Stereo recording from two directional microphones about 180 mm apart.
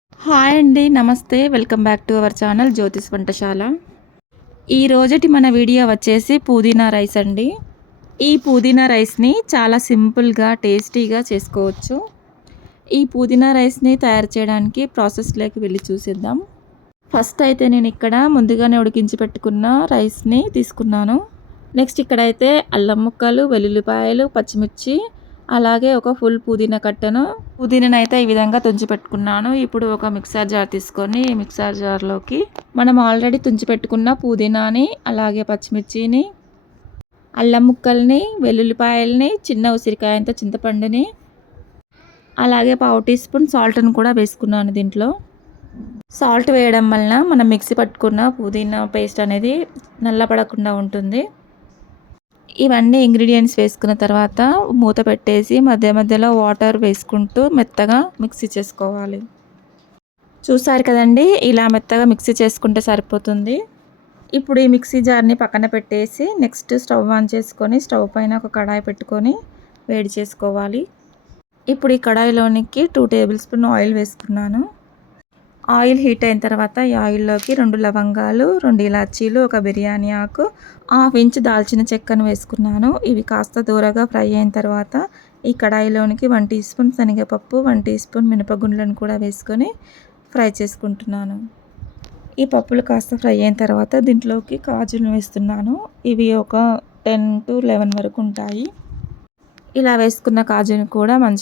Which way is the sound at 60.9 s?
60° left (ahead or behind).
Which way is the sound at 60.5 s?
50° left (ahead or behind).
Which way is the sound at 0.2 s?
40° left (ahead or behind).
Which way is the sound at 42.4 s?
40° left (ahead or behind).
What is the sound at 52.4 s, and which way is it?
A woman's voice, 50° left (ahead or behind).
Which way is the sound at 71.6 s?
50° left (ahead or behind).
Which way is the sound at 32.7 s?
25° left (ahead or behind).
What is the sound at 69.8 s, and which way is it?
Speech, 45° left (ahead or behind).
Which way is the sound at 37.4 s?
40° left (ahead or behind).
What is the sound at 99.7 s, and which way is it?
Speech, 45° left (ahead or behind).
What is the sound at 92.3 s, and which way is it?
Speech, 45° left (ahead or behind).